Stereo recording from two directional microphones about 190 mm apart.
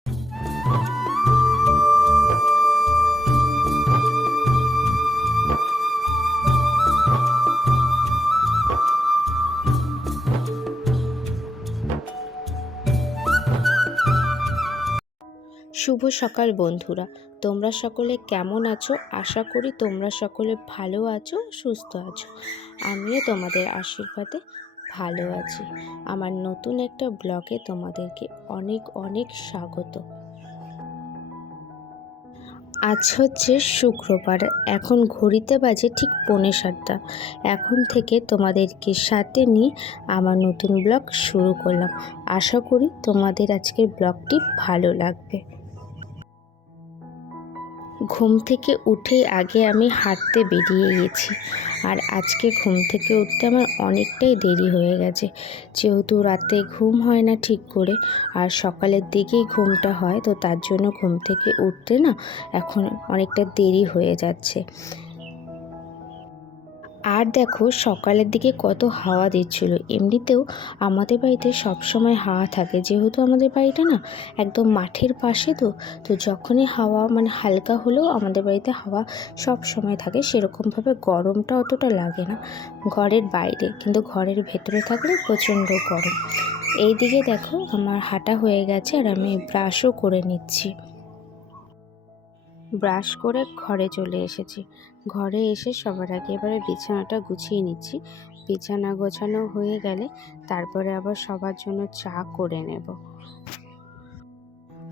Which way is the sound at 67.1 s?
35° left (ahead or behind).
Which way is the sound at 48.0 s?
35° left (ahead or behind).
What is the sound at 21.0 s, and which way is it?
A woman's voice, 25° left (ahead or behind).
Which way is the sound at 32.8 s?
35° left (ahead or behind).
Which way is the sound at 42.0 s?
25° left (ahead or behind).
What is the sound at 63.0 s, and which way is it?
Speech, 30° left (ahead or behind).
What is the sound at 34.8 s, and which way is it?
A woman's voice, 20° left (ahead or behind).